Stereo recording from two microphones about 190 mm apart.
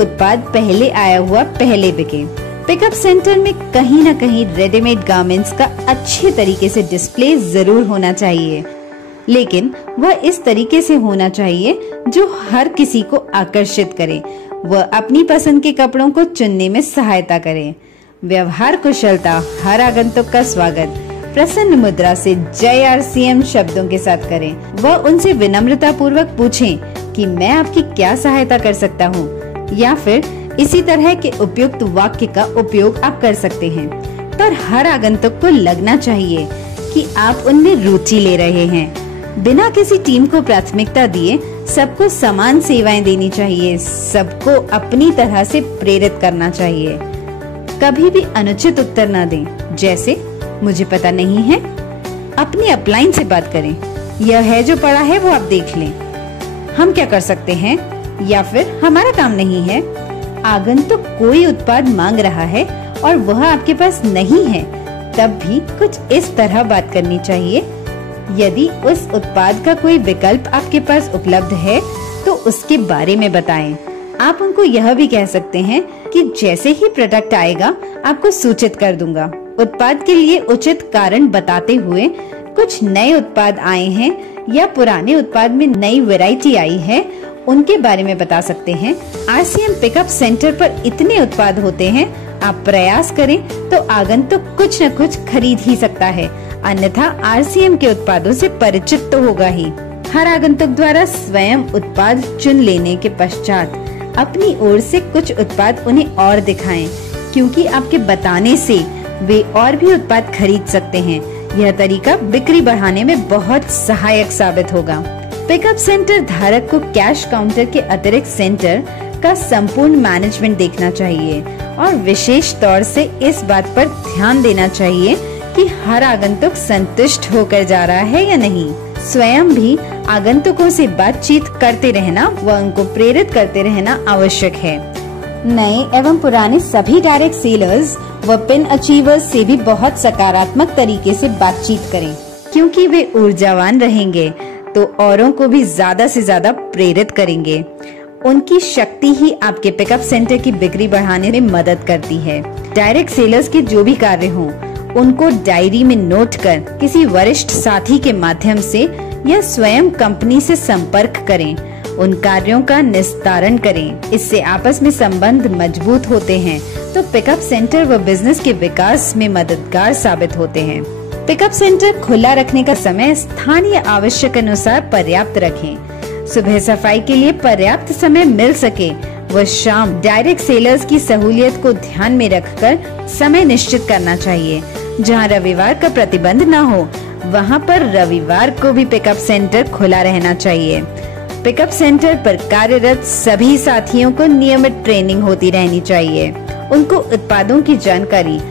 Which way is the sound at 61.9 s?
40° left (ahead or behind).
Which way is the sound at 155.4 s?
55° left (ahead or behind).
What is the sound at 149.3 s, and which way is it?
Speech, 50° left (ahead or behind).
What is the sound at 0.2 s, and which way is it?
A woman's voice, 45° left (ahead or behind).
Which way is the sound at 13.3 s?
45° left (ahead or behind).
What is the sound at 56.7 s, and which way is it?
Speech, 45° left (ahead or behind).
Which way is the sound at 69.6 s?
50° left (ahead or behind).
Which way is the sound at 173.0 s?
50° left (ahead or behind).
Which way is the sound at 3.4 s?
45° left (ahead or behind).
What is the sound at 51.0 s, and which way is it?
Speech, 55° left (ahead or behind).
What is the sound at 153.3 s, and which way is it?
Speech, 55° left (ahead or behind).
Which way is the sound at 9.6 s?
40° left (ahead or behind).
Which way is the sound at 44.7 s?
40° left (ahead or behind).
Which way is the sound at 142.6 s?
50° left (ahead or behind).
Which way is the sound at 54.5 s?
50° left (ahead or behind).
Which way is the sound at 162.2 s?
60° left (ahead or behind).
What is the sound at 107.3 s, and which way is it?
A woman's voice, 50° left (ahead or behind).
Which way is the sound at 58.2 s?
45° left (ahead or behind).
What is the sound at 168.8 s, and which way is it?
Speech, 55° left (ahead or behind).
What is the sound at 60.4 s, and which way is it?
Speech, 40° left (ahead or behind).